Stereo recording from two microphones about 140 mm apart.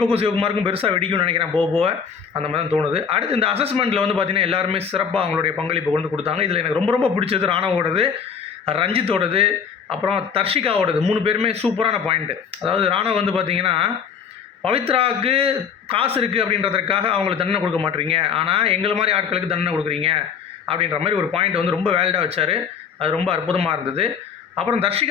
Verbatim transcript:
சிவகுமாருக்கும் பெருசாக வெடிக்கும்னு நினைக்கிறேன் போக போக அந்த மாதிரி தான் தோணுது. அடுத்து இந்த அசஸ்மெண்ட்டில் வந்து பார்த்திங்கன்னா எல்லாருமே சிறப்பாக அவங்களுடைய பங்களிப்பு கொண்டு கொடுத்தாங்க. இதில் எனக்கு ரொம்ப ரொம்ப பிடிச்சது ராணாவோடது, ரஞ்சித்தோடது, அப்புறம் தர்ஷிகாவோடது. மூணு பேருமே சூப்பரான பாயிண்ட்டு. அதாவது ராணா வந்து பார்த்திங்கன்னா பவித்ராவுக்கு காசு இருக்குது அப்படின்றதுக்காக அவங்களுக்கு தண்டனை கொடுக்க மாட்டீங்க, ஆனால் எங்களை மாதிரி ஆட்களுக்கு தண்டனை கொடுக்குறீங்க அப்படின்ற மாதிரி ஒரு பாயிண்ட் வந்து ரொம்ப வேலிடாக வச்சார். அது ரொம்ப அற்புதமாக இருந்தது. அப்புறம் தர்ஷிகா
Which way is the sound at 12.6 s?
40° right (ahead or behind).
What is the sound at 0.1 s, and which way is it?
A man's voice, 45° right (ahead or behind).